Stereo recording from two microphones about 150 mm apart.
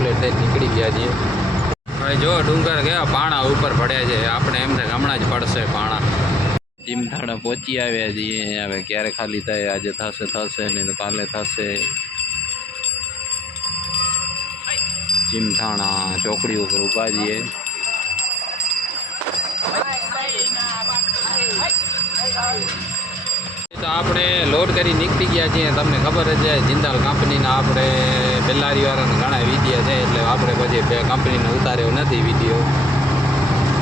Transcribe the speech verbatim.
એટલે નીકળી ગયા છીએ. હવે જો ડુંગર ગયા પાણા ઉપર પડ્યા છે. આપણે એમ થાય હમણાં જ પડશે પાણા. ચીમથાણા પહોંચી આવ્યા છીએ. હવે ક્યારે ખાલી થાય, આજે થશે થશે નહીં તો કાલે થશે. ચીમથાણા ચોકડી ઉપર ઊભા છીએ. તો આપણે લોડ કરી નીકળી ગયા છીએ. તમને ખબર જ છે જિંદાલ કંપનીના આપણે બેલારીવાળાને ઘણા વિડીયો છે એટલે આપણે પછી કંપનીને ઉતાર્યો નથી વિડીયો.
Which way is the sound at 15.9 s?
25° left (ahead or behind).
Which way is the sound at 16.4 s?
Centre (ahead or behind).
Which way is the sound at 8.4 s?
5° left (ahead or behind).